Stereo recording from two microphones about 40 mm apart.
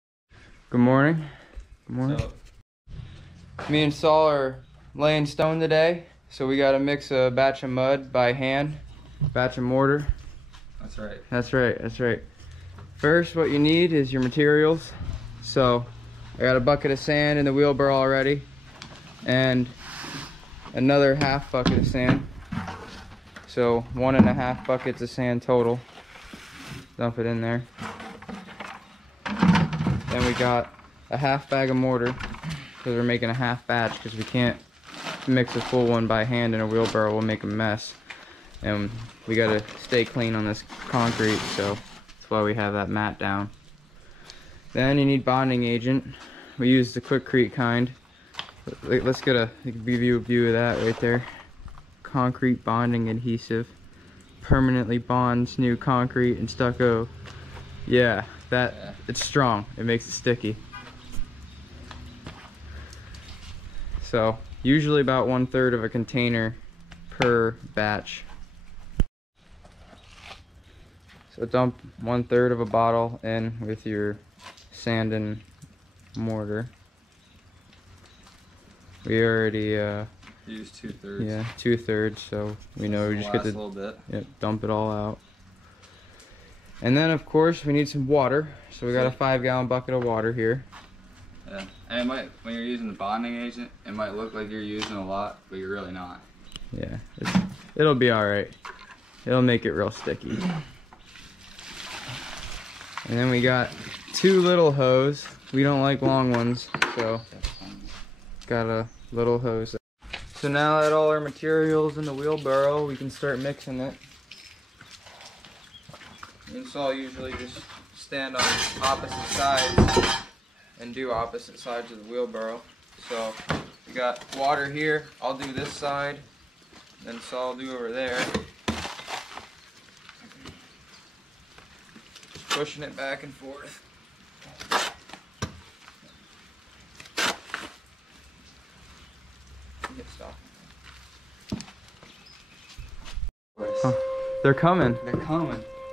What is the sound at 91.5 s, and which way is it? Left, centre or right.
Speech, right.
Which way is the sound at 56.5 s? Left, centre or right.
Left.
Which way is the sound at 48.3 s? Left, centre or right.
Centre.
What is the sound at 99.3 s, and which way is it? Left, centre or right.
Speech, left.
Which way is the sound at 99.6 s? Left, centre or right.
Left.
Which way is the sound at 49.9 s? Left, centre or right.
Left.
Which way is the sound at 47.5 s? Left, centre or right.
Left.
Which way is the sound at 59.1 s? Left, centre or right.
Left.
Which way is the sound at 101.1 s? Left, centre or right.
Centre.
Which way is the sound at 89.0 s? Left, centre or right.
Right.